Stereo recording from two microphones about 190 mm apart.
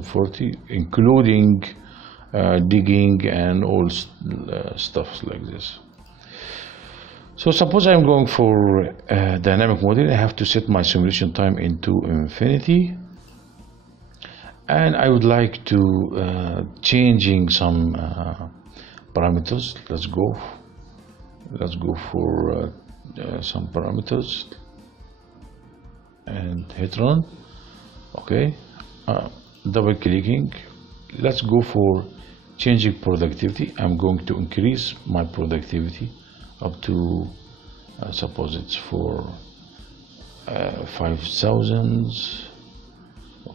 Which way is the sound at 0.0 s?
35° right (ahead or behind).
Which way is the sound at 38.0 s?
40° right (ahead or behind).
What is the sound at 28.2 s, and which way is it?
Speech, 40° right (ahead or behind).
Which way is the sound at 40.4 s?
40° right (ahead or behind).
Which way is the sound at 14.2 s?
40° right (ahead or behind).